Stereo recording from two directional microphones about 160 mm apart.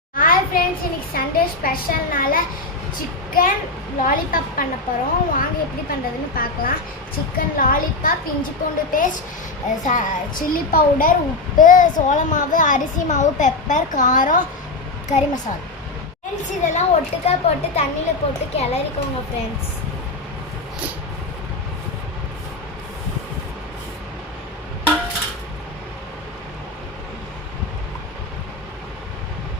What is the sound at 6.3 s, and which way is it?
A child's voice, 65° left (ahead or behind).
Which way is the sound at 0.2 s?
60° left (ahead or behind).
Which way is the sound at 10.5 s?
65° left (ahead or behind).